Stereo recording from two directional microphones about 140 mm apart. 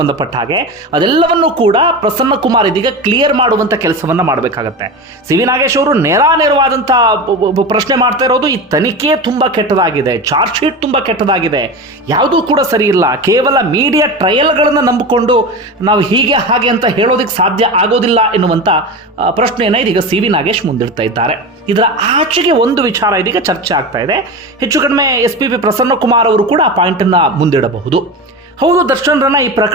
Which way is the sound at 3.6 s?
20° right (ahead or behind).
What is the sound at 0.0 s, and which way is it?
Speech, 30° right (ahead or behind).